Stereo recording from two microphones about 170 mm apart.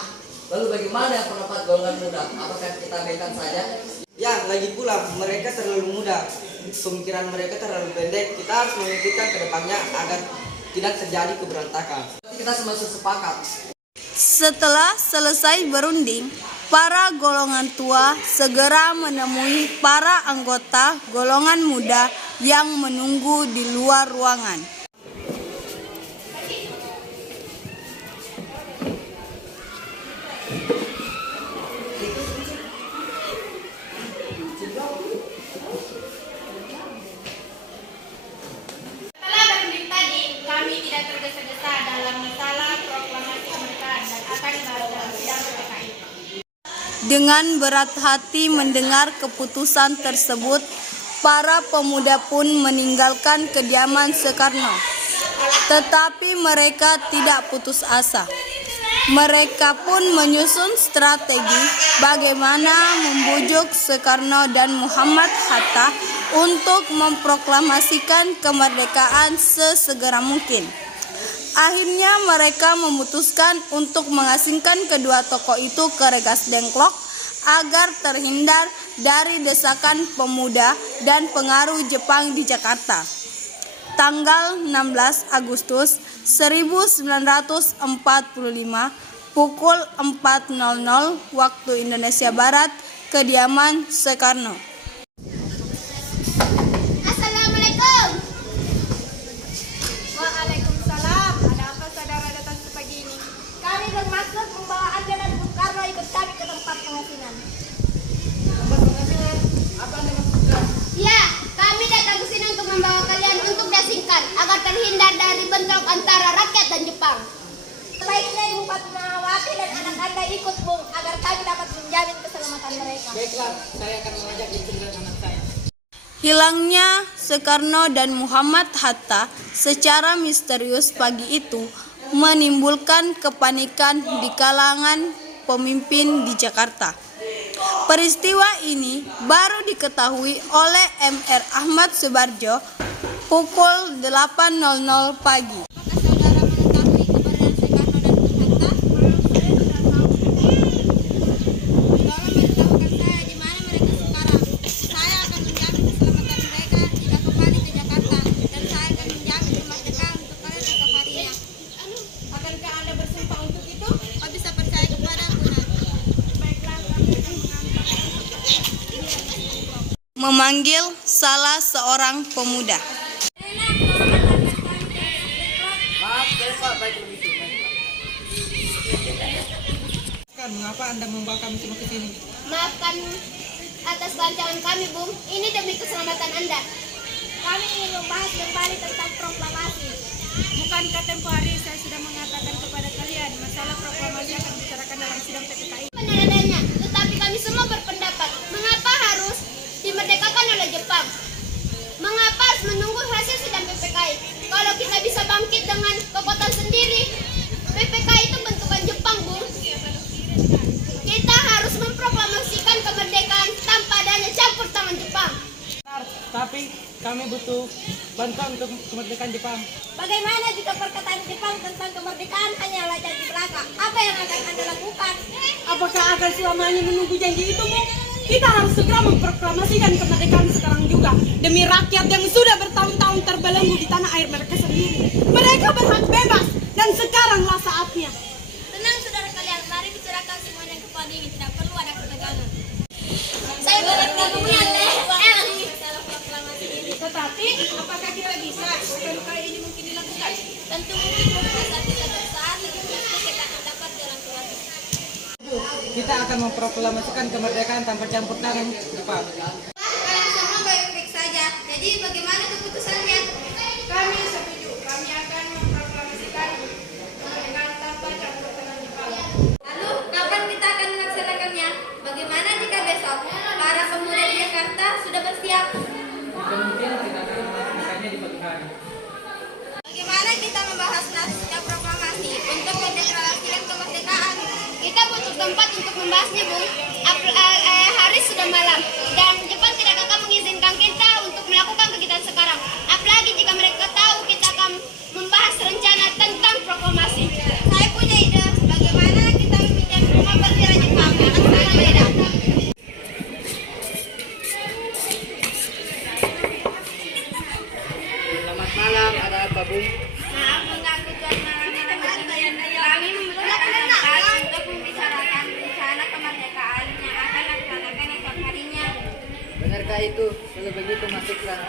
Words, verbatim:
Lalu bagaimana pendapat golongan muda? Apakah kita abaikan saja? Ya, lagi pula mereka terlalu muda. Pemikiran mereka terlalu pendek. Kita harus memikirkan ke depannya agar tidak terjadi keberontakan. Kita semua sepakat. Setelah selesai berunding, para golongan tua segera menemui para anggota golongan muda yang menunggu di luar ruangan. Setelah berunding tadi, kami tidak tergesa-gesa dalam masalah proklamasi kemerdekaan dan akan dibahas dalam sidang P K I. Dengan berat hati mendengar keputusan tersebut, para pemuda pun meninggalkan kediaman Soekarno. Tetapi mereka tidak putus asa. Mereka pun menyusun strategi bagaimana membujuk Soekarno dan Muhammad Hatta untuk memproklamasikan kemerdekaan sesegera mungkin. Akhirnya mereka memutuskan untuk mengasingkan kedua tokoh itu ke Rengas Dengklok agar terhindar dari desakan pemuda dan pengaruh Jepang di Jakarta. Tanggal enam belas Agustus seribu sembilan ratus empat puluh lima pukul empat nol nol waktu Indonesia Barat, kediaman Soekarno. Assalamualaikum. Waalaikumsalam. Ada apa saudara datang pagi ini? Kami bermaksud membawa Anda dan Soekarno ikut kami ke tempat pengasingan. Tempat pengasingan? Apa Anda maksudkan? Ya, kami datang ke sini untuk membawa kalian untuk diasingkan agar terhindar dari bentrok antara rakyat dan Jepang. Sebaiknya Ibu Fatmawati dan anak Anda ikut, Bung, agar kami dapat menjamin keselamatan mereka. Baiklah, saya akan mengajak istri dan anak saya. Hilangnya Soekarno dan Muhammad Hatta secara misterius pagi itu menimbulkan kepanikan di kalangan pemimpin di Jakarta. Peristiwa ini baru diketahui oleh M R Ahmad Subarjo pukul delapan nol nol pagi. Ano? Akan ka alabas ng pauntok ito? Habis sa persaya kepada aku na. Baiklah, kami akan mengantar. Memanggil salah seorang pemuda. Mengapa Anda membawa kami semua ke sini? Maafkan atas rancangan kami, Bung. Ini demi keselamatan Anda. Kami ingin membahas kembali tentang proklamasi. Bukankah tempoh hari saya sudah mengatakan kepada kalian masalah proklamasi akan dibicarakan dalam sidang P P K I? Benar adanya, tetapi kami semua berpendapat, mengapa harus dimerdekakan oleh Jepang? Mengapa harus menunggu hasil sidang P P K I? Kalau kita bisa bangkit dengan kekuatan sendiri, P P K I itu bentukan Jepang, Bung. Kita harus memproklamasikan kemerdekaan tanpa adanya campur tangan Jepang. Tapi kami butuh bantuan untuk kemerdekaan Jepang. Bagaimana jika perkataan Jepang tentang kemerdekaan hanyalah janji belaka? Apa yang akan Anda lakukan? Apakah akan selamanya menunggu janji itu, Bu? Kita harus segera memproklamasikan kemerdekaan sekarang juga. Demi rakyat yang sudah bertahun-tahun terbelenggu di tanah air mereka sendiri. Mereka berhak bebas dan sekaranglah saatnya. Tenang saudara kalian, mari bicarakan semuanya kepada ini. Tidak perlu ada ketegangan. Saya berpikir tetapi apakah kita bisa kali ini mungkin dilakukan? Tentu mungkin pada kita bersaat dengan pasti kita akan dapat jalan keluar. Kita akan memproklamasikan kemerdekaan tanpa campur tangan Jepang. Kalian semua baik-baik saja. Jadi bagaimana keputusannya? Kami setuju. Kami akan memproklamasikan kemerdekaan tanpa campur tangan Jepang. Lalu kapan kita akan melaksanakannya? Bagaimana jika besok para pemuda di Jakarta sudah bersiap? Kemungkinan kita akan melakukannya di pagi hari. Bagaimana kita membahas naskah proklamasi untuk mendeklarasikan kemerdekaan? Kita butuh tempat untuk membahasnya, Bung. Hari sudah malam dan Jepang tidak akan mengizinkan kita untuk melakukan kegiatan sekarang. Apalagi jika mereka tahu kita akan membahas rencana tentang proklamasi. Saya punya ide. Bagaimana kita meminjam rumah bendera Jepang yang sangat beda. Malam, ada apa, Bu? Maaf mengganggu suasana kalian. Kami membutuhkan untuk membicarakan rencana kemerdekaan yang akan dilaksanakan esok harinya. Benarkah itu? Kalau begitu masuklah.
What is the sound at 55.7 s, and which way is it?
Speech, 20° left (ahead or behind).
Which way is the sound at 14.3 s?
10° left (ahead or behind).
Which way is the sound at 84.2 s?
15° left (ahead or behind).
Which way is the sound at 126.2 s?
10° left (ahead or behind).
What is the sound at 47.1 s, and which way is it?
A woman's voice, 10° left (ahead or behind).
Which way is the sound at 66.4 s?
20° left (ahead or behind).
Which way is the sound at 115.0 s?
25° left (ahead or behind).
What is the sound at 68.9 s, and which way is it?
A woman's voice, 20° left (ahead or behind).